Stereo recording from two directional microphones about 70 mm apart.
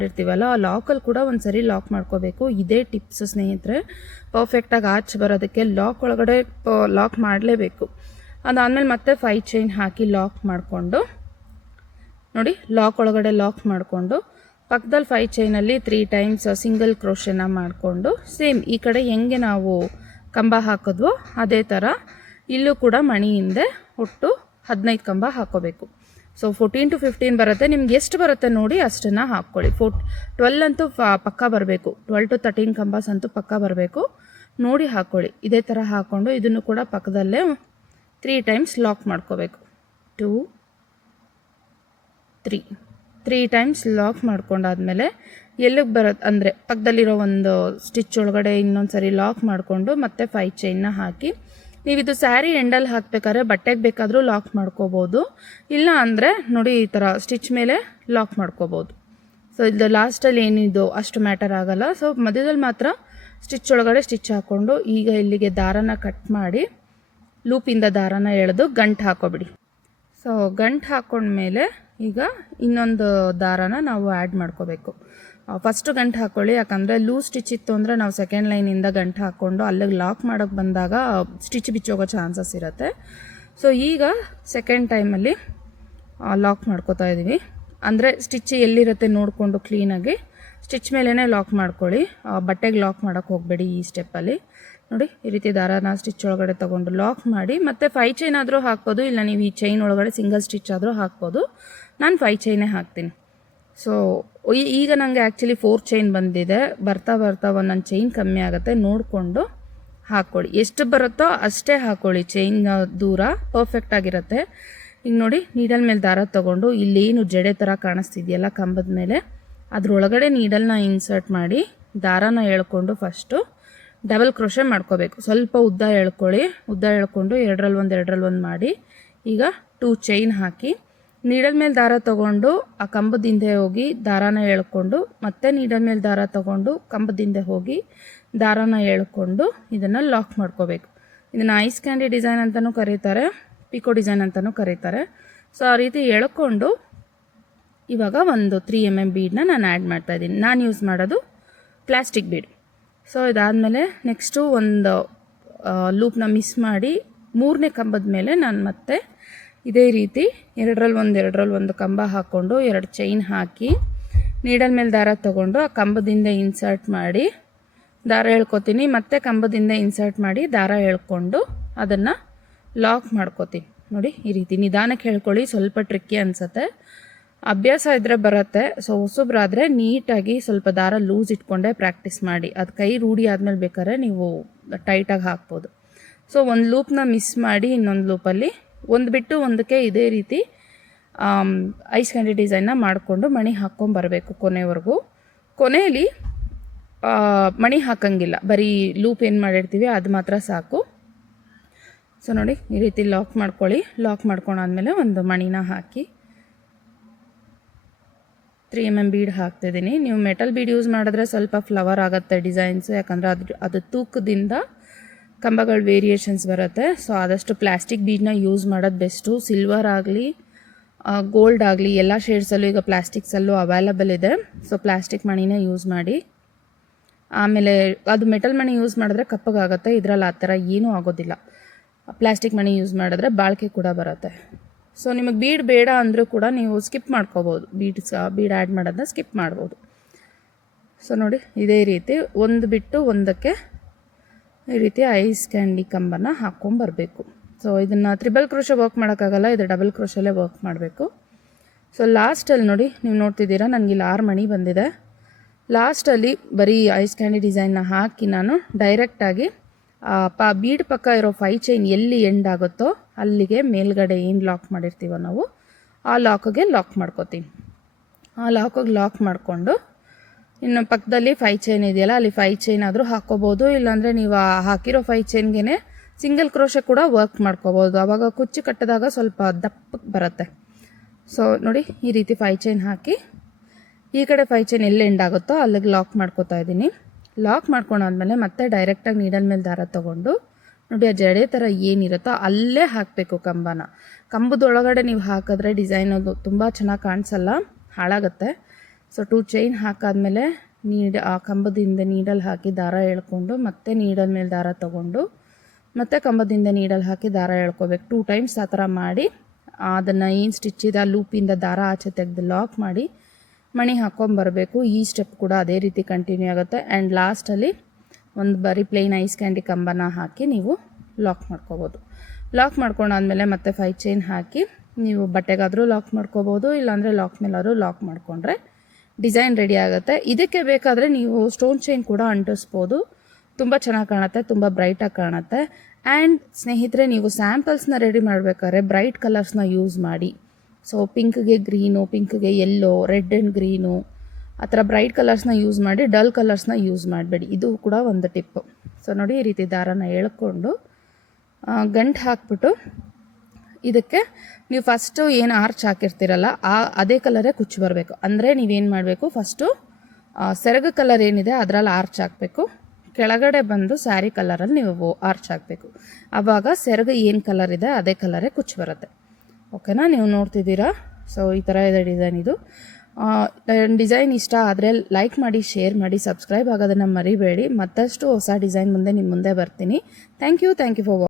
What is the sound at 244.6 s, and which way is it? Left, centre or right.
A woman's voice, left.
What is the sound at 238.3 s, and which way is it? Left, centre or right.
Speech, left.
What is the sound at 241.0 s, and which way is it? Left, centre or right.
A woman's voice, left.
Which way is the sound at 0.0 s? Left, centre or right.
Left.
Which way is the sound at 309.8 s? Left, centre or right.
Left.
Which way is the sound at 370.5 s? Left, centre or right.
Left.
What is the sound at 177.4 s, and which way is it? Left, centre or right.
Speech, centre.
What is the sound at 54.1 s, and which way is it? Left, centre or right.
Speech, centre.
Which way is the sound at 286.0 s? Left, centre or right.
Left.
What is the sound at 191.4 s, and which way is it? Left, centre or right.
A woman's voice, centre.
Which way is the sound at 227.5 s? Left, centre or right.
Left.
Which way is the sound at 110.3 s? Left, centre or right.
Left.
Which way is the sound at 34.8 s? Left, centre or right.
Left.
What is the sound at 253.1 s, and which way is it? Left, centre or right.
Speech, centre.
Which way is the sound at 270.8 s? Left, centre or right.
Left.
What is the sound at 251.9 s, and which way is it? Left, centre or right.
A woman's voice, left.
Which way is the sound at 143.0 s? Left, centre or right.
Left.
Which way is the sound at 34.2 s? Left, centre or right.
Left.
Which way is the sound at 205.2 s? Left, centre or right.
Centre.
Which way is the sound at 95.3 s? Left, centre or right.
Left.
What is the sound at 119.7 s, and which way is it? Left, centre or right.
Speech, left.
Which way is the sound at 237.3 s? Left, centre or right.
Left.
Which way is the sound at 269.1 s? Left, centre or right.
Centre.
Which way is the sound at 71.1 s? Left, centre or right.
Left.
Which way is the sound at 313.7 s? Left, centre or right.
Left.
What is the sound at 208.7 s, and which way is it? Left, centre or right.
Speech, centre.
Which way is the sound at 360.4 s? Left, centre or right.
Left.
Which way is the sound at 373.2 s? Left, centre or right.
Left.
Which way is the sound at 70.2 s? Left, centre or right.
Left.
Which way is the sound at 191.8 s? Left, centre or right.
Centre.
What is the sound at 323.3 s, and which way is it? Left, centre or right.
Speech, left.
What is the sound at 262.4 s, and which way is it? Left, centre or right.
Speech, left.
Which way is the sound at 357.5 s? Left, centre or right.
Left.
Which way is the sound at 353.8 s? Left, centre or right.
Left.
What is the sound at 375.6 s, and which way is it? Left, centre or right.
A woman's voice, left.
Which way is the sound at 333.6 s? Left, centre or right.
Left.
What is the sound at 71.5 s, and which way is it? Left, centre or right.
Speech, left.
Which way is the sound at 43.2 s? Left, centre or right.
Left.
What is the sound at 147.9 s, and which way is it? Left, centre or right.
A woman's voice, left.